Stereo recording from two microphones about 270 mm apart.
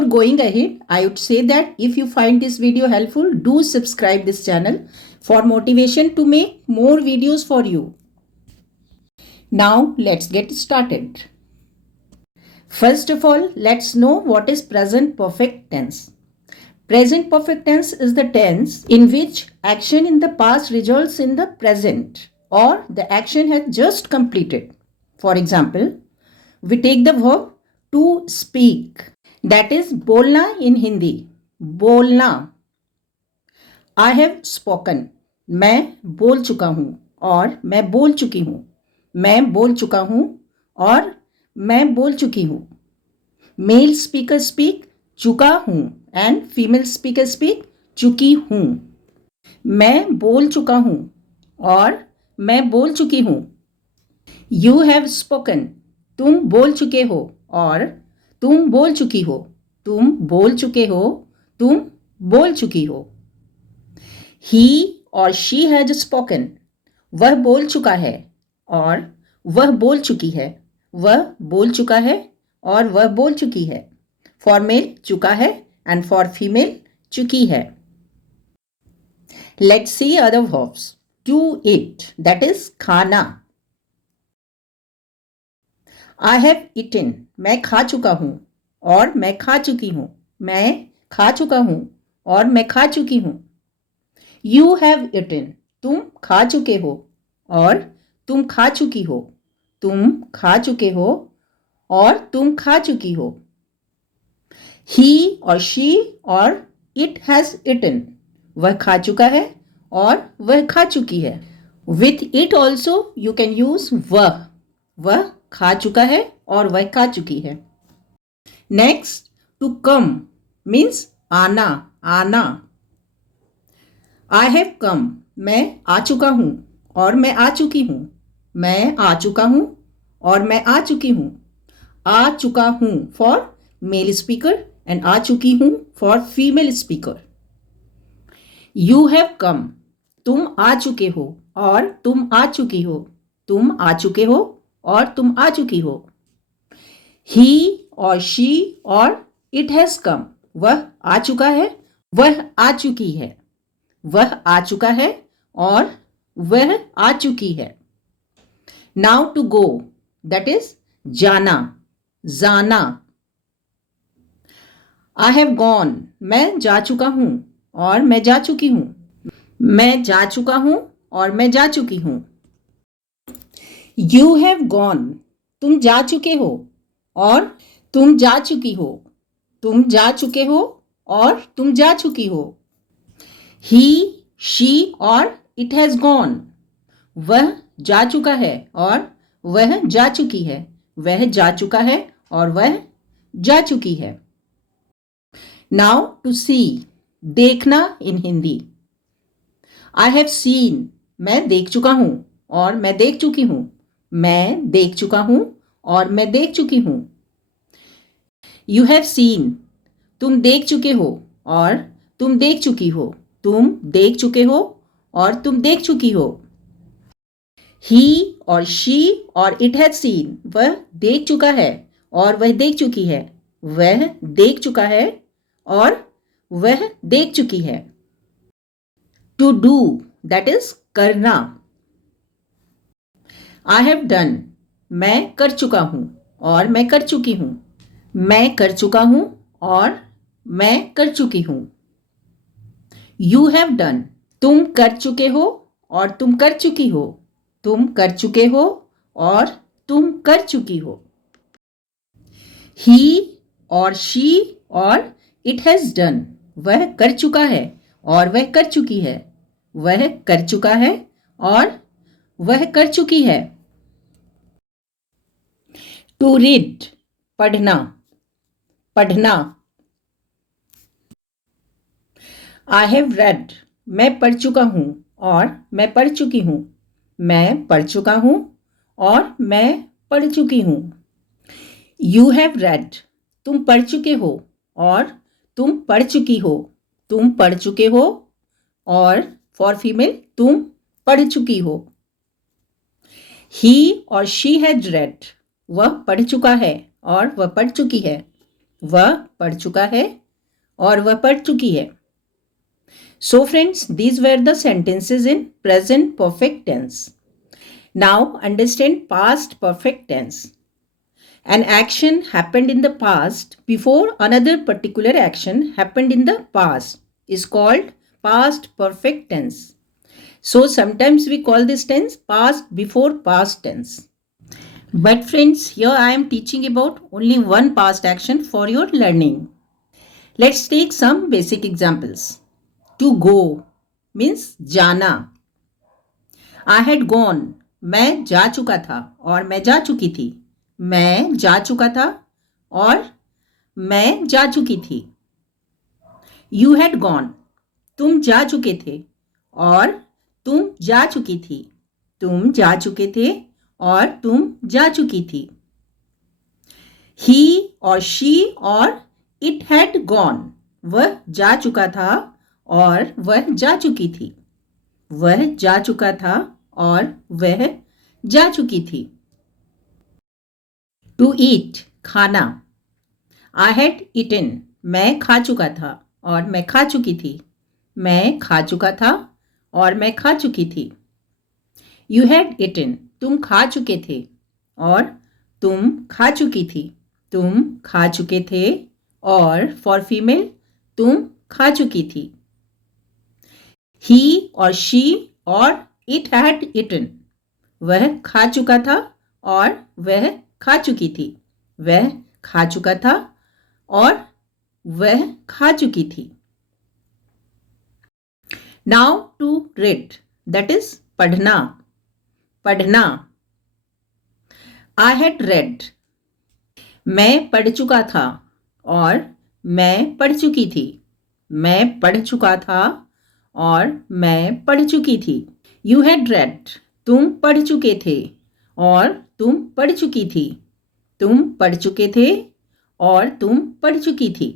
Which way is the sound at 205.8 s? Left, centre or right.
Centre.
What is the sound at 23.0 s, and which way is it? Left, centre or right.
A woman's voice, centre.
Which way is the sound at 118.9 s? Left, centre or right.
Left.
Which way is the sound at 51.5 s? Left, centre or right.
Left.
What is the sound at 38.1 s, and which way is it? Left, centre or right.
A woman's voice, centre.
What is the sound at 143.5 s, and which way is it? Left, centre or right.
Speech, centre.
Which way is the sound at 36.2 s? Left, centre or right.
Left.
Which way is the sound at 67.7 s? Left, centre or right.
Left.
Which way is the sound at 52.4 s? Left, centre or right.
Centre.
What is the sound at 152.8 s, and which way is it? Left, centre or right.
Speech, centre.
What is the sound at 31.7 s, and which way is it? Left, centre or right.
Speech, left.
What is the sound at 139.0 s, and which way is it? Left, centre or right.
Speech, centre.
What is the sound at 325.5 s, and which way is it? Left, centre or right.
Speech, left.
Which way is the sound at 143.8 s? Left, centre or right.
Left.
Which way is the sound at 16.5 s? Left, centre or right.
Centre.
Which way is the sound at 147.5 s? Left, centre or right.
Centre.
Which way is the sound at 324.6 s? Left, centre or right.
Left.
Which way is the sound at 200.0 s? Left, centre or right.
Centre.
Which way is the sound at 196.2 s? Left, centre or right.
Centre.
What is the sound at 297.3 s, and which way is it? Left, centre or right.
Speech, left.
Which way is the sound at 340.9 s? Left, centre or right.
Left.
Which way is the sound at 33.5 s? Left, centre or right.
Centre.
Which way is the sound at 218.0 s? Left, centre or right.
Centre.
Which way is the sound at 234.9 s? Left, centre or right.
Centre.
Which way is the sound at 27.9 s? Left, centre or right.
Centre.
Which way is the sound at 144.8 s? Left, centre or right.
Centre.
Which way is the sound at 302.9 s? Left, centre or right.
Left.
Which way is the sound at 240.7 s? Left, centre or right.
Centre.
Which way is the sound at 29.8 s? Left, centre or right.
Left.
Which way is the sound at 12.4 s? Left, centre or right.
Centre.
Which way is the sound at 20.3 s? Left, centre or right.
Left.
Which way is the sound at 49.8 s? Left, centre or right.
Left.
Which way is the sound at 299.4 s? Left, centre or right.
Left.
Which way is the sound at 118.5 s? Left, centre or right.
Left.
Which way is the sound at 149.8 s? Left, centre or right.
Left.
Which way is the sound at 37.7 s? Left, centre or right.
Left.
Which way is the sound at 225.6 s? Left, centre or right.
Left.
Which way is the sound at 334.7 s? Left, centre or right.
Left.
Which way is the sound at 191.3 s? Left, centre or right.
Left.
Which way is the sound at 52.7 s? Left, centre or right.
Left.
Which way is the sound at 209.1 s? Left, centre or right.
Centre.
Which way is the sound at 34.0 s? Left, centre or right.
Left.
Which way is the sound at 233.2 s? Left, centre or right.
Centre.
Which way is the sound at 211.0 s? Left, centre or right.
Left.